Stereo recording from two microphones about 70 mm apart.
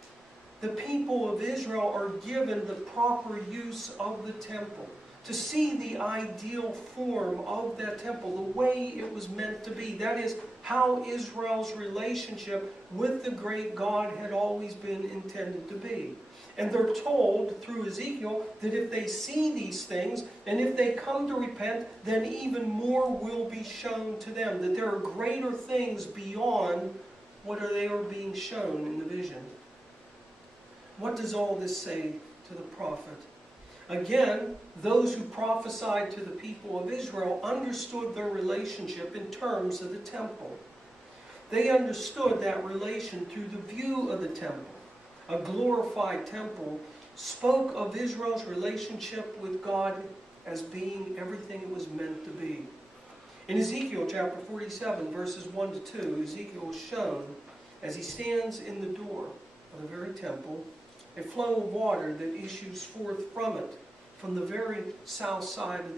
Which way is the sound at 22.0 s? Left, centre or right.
Centre.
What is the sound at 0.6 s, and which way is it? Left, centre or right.
A man's voice, centre.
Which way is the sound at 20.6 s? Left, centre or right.
Centre.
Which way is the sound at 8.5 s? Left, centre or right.
Right.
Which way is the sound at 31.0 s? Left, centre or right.
Centre.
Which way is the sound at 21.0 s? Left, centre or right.
Centre.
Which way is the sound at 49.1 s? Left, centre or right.
Centre.